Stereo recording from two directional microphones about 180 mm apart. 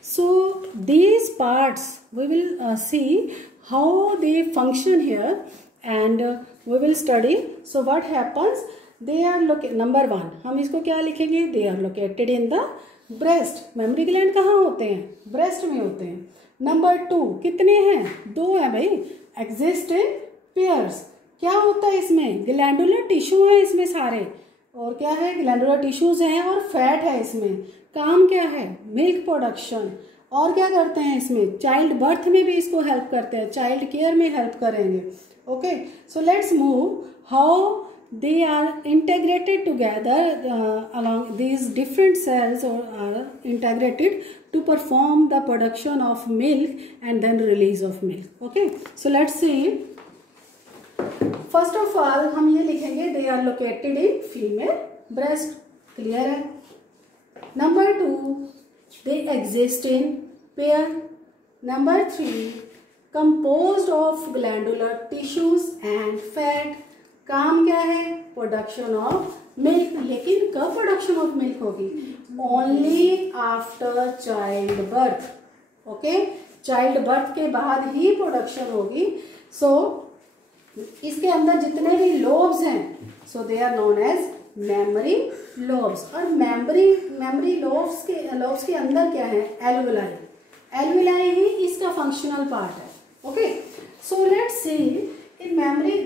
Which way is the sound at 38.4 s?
35° right (ahead or behind).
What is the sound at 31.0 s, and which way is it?
A woman's voice, 35° right (ahead or behind).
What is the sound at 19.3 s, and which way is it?
A woman's voice, 30° right (ahead or behind).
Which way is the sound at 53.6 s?
20° right (ahead or behind).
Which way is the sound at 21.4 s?
30° right (ahead or behind).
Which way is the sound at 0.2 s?
35° right (ahead or behind).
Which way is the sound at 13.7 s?
35° right (ahead or behind).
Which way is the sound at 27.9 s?
35° right (ahead or behind).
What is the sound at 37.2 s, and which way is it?
A woman's voice, 30° right (ahead or behind).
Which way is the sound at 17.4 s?
35° right (ahead or behind).